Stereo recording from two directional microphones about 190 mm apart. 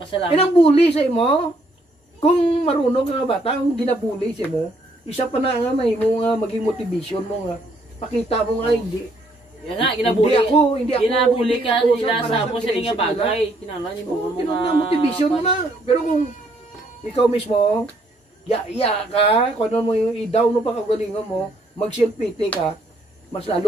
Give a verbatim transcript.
Salamat. Inang bully sa imo. Kung marunong nga bata, kung ginabully sa imo, isa pa na nga may mo nga maging motivation mo nga. Pakita mo nga hindi. Yan nga, ginabully. Hindi ako, hindi ako. Ginabully ka nila sa mo sa nga bagay. Kinala niyo mo mga motivation mo na. Pero kung ikaw mismo, ya-ya ka, kung ano mo yung i-down mo pa kagalingan mo, mag-self-pity ka, mas lalo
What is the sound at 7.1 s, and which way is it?
A man's voice, 25° left (ahead or behind).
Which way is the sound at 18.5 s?
30° left (ahead or behind).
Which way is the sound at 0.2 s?
30° left (ahead or behind).